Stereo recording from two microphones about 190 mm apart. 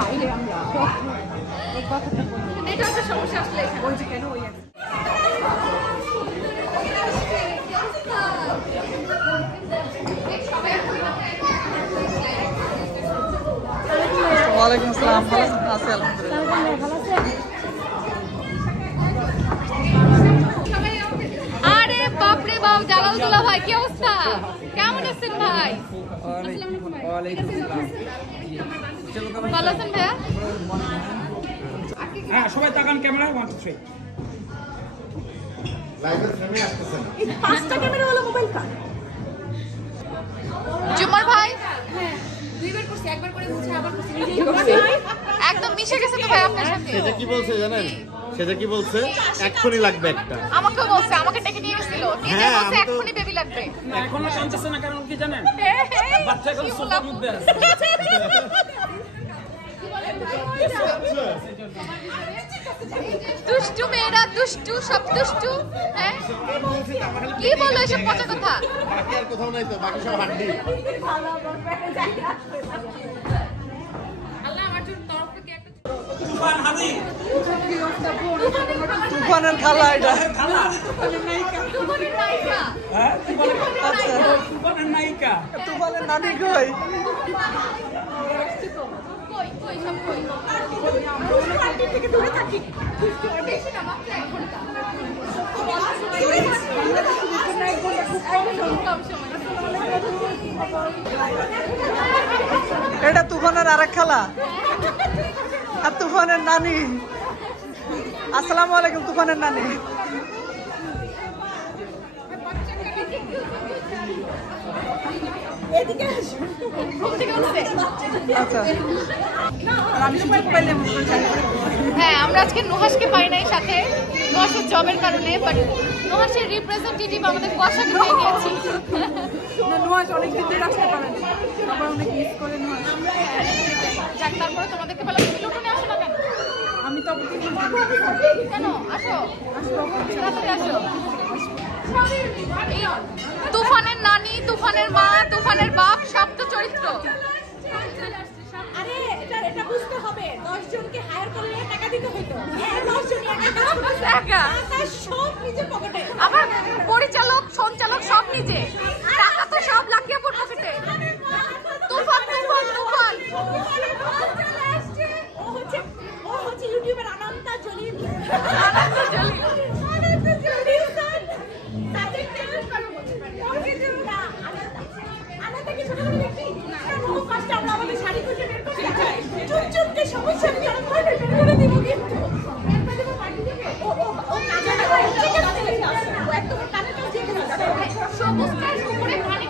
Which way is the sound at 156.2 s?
10° left (ahead or behind).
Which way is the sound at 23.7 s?
Centre (ahead or behind).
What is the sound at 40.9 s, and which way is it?
Speech, centre (ahead or behind).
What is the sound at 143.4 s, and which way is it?
Music, 5° left (ahead or behind).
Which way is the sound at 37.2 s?
5° left (ahead or behind).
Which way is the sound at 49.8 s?
10° left (ahead or behind).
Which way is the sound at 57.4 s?
45° left (ahead or behind).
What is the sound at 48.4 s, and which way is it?
A man's voice, 5° left (ahead or behind).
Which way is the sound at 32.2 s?
40° right (ahead or behind).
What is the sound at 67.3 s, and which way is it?
Speech, 5° left (ahead or behind).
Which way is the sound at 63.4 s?
Centre (ahead or behind).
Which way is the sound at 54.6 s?
Centre (ahead or behind).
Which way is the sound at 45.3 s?
Centre (ahead or behind).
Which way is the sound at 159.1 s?
10° left (ahead or behind).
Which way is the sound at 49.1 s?
35° right (ahead or behind).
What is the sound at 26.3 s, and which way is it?
Speech, centre (ahead or behind).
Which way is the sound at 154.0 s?
10° left (ahead or behind).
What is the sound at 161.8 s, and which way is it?
Chatter, 15° left (ahead or behind).